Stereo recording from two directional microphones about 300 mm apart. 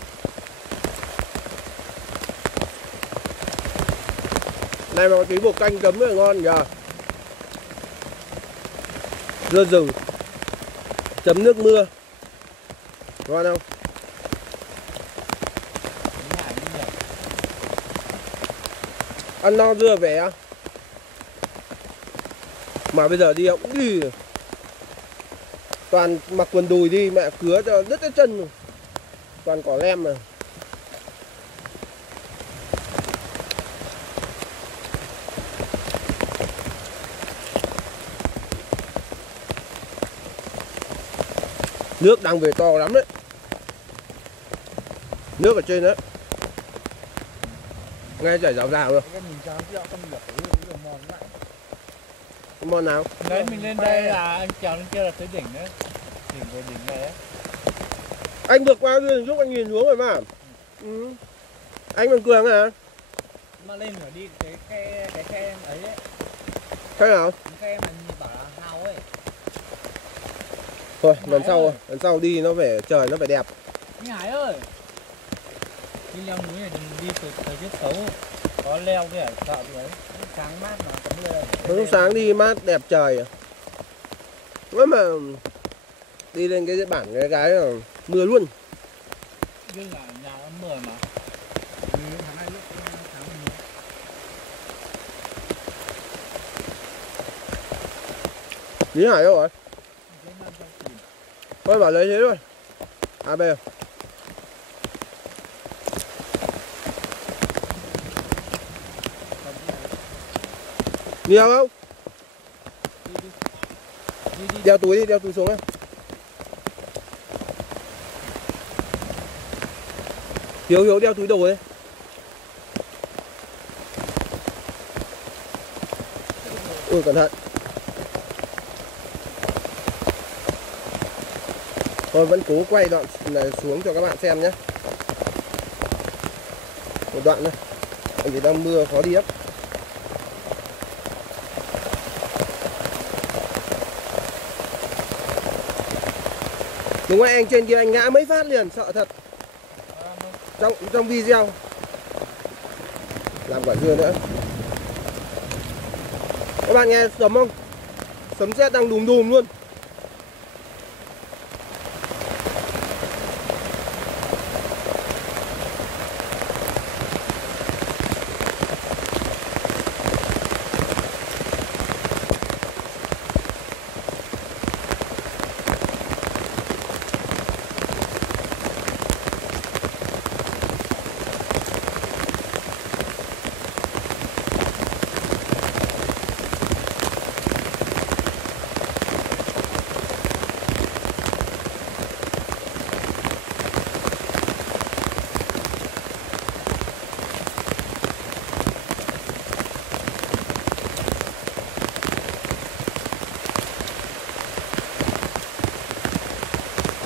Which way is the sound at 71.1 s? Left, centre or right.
Centre.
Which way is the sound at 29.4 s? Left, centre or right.
Right.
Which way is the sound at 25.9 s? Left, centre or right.
Centre.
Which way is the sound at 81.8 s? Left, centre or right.
Centre.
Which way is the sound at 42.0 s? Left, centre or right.
Centre.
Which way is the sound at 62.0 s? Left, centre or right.
Centre.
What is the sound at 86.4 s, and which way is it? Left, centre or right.
Speech, centre.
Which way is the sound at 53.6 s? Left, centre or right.
Centre.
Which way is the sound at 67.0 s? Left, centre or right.
Centre.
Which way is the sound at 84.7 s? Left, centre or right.
Centre.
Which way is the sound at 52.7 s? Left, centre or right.
Right.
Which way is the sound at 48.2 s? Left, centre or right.
Right.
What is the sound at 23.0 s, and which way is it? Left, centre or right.
Speech, centre.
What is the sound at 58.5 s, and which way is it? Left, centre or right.
Speech, centre.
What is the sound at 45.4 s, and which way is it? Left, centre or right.
Speech, centre.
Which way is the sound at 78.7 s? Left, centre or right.
Centre.